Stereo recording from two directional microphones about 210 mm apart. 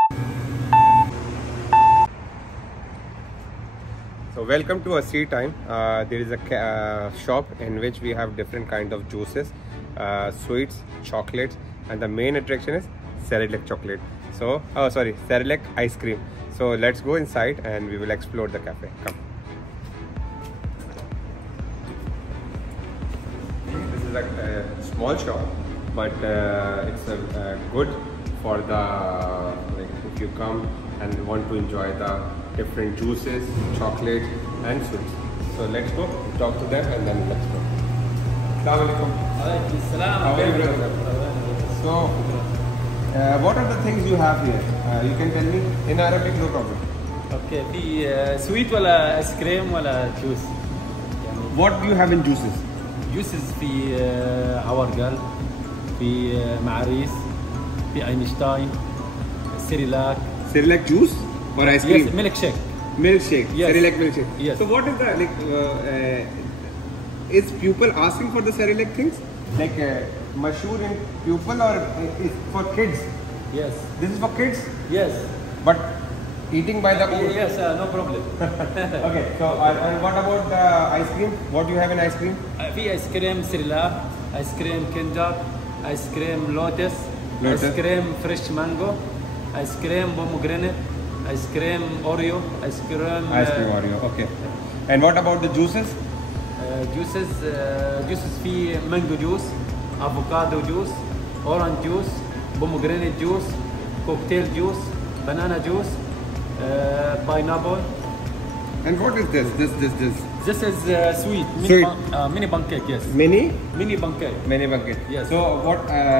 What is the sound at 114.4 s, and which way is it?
Speech, 50° left (ahead or behind).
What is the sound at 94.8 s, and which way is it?
Speech, 45° left (ahead or behind).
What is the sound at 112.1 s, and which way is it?
Speech, centre (ahead or behind).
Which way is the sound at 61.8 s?
5° left (ahead or behind).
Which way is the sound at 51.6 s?
50° left (ahead or behind).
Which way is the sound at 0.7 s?
Centre (ahead or behind).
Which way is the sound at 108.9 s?
50° left (ahead or behind).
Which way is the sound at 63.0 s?
45° left (ahead or behind).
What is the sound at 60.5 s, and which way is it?
Speech, 45° left (ahead or behind).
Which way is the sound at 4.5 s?
Centre (ahead or behind).